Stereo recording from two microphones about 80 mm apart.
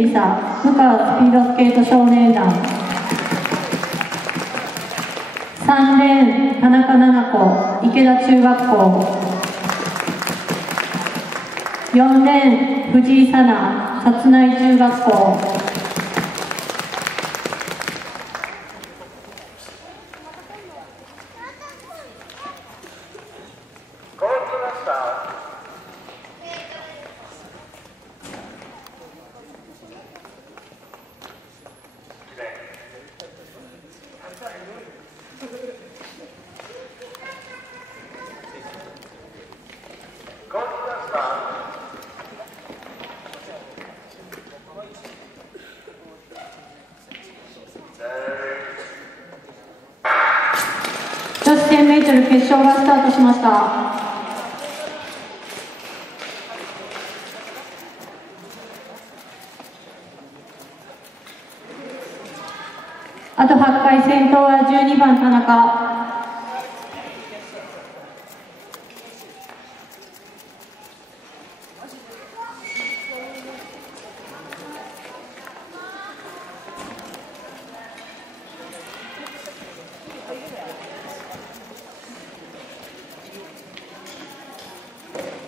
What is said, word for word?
向スピードスケート少年団、さんレーン田中菜々子池田中学校、よんレーン藤井紗奈薩内中学校、女子 せんメートル 決勝がスタートしました。あとはっかい、先頭はじゅうにばん田中。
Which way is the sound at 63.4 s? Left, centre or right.
Centre.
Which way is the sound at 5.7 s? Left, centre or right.
Centre.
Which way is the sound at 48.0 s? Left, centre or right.
Centre.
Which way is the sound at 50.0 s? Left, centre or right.
Centre.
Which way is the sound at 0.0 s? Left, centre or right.
Centre.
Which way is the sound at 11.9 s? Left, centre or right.
Centre.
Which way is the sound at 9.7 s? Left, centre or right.
Right.